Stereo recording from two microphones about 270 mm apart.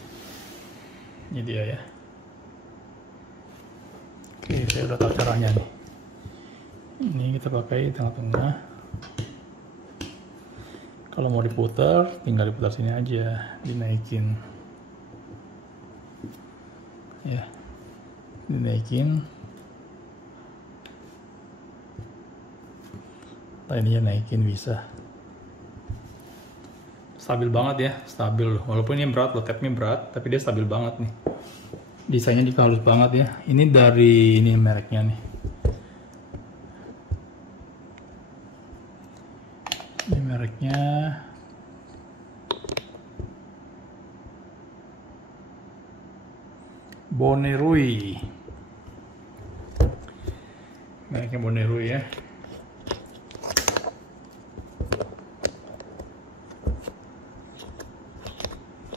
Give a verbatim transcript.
Ini dia ya. Oke, saya udah tahu caranya nih. Ini kita pakai tengah-tengah. Kalau mau diputar, tinggal diputar sini aja, dinaikin. Ya, dinaikin. Nah, ini ya naikin bisa. Stabil banget ya, stabil loh. Walaupun ini berat loh, tapnya berat, tapi dia stabil banget nih. Desainnya juga halus banget ya. Ini dari ini mereknya nih. Ini mereknya. Bonerui. Mereknya Bonerui ya.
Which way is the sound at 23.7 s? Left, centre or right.
Centre.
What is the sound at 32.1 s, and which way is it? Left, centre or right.
Speech, left.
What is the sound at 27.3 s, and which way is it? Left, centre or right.
Speech, centre.